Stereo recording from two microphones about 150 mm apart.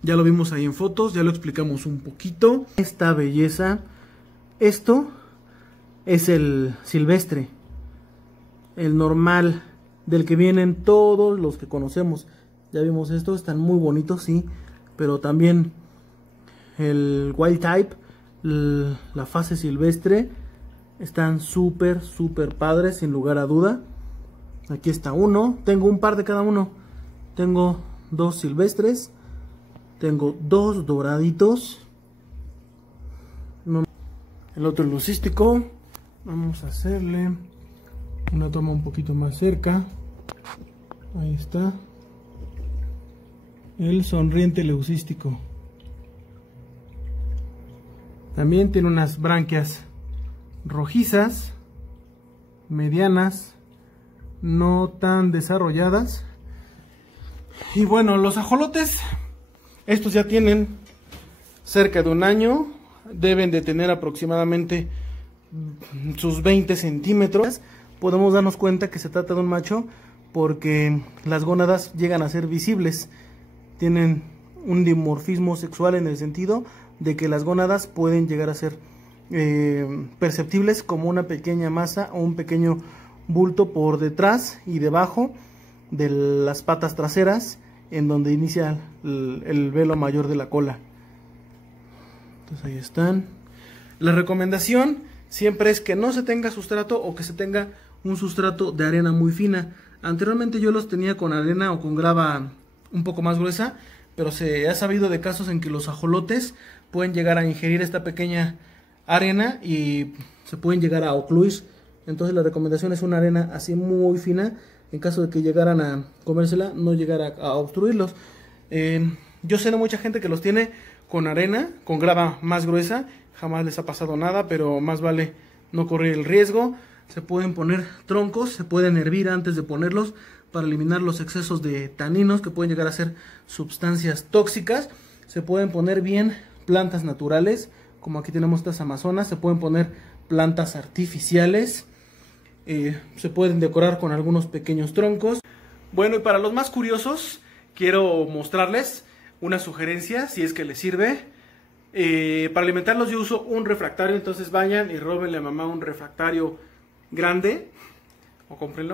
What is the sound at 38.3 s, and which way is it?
Speech, 90° left.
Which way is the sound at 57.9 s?
15° left (ahead or behind).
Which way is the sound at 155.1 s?
10° left (ahead or behind).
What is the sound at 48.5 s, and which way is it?
A man's voice, 35° left (ahead or behind).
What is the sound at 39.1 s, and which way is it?
Speech, 50° left (ahead or behind).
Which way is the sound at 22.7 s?
10° right (ahead or behind).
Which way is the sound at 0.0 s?
10° left (ahead or behind).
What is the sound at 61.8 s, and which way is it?
Speech, 5° left (ahead or behind).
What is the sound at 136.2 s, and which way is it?
A man's voice, 5° left (ahead or behind).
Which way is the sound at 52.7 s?
20° left (ahead or behind).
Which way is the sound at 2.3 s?
20° left (ahead or behind).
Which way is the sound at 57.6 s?
30° left (ahead or behind).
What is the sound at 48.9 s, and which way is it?
Speech, 20° left (ahead or behind).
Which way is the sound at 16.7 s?
Centre (ahead or behind).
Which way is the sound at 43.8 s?
55° left (ahead or behind).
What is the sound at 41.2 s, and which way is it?
Speech, 55° left (ahead or behind).